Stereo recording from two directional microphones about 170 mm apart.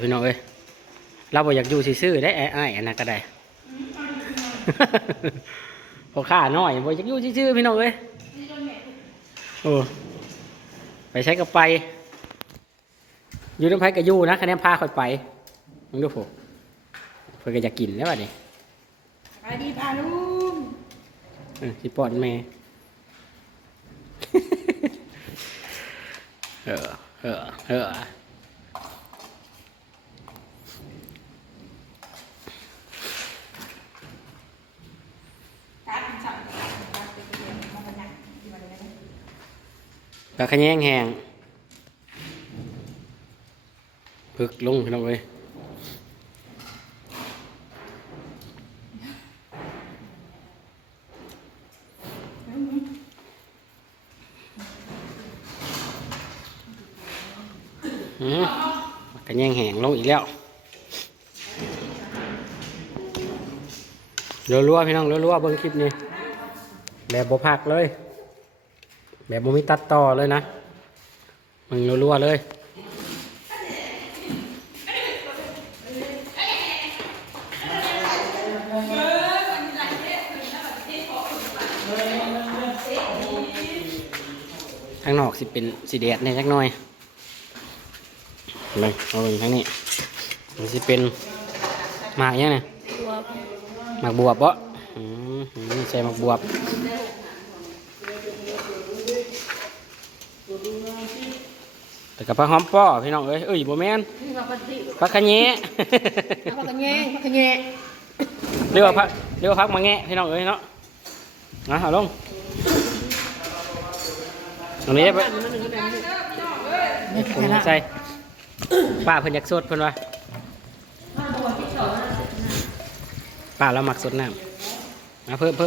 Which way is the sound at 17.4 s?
Centre (ahead or behind).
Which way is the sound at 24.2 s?
Centre (ahead or behind).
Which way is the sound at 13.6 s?
Centre (ahead or behind).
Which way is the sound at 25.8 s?
Centre (ahead or behind).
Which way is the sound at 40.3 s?
5° left (ahead or behind).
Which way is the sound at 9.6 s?
15° left (ahead or behind).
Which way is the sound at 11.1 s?
5° left (ahead or behind).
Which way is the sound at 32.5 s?
10° left (ahead or behind).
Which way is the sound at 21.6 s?
Centre (ahead or behind).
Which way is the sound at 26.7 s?
Centre (ahead or behind).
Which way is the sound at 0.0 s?
20° left (ahead or behind).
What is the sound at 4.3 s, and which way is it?
Speech, 10° left (ahead or behind).